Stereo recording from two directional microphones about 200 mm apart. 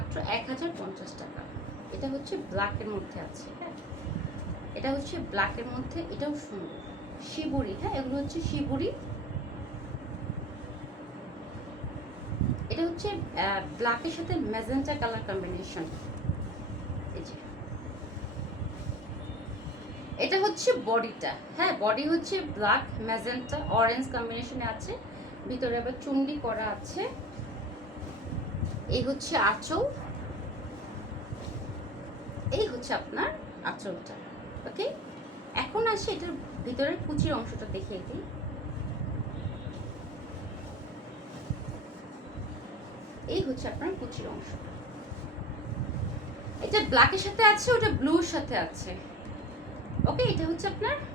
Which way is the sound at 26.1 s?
20° right (ahead or behind).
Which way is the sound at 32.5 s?
15° right (ahead or behind).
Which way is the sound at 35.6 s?
15° right (ahead or behind).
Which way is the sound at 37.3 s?
15° right (ahead or behind).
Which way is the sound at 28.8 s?
15° right (ahead or behind).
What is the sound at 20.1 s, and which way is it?
A woman's voice, 15° right (ahead or behind).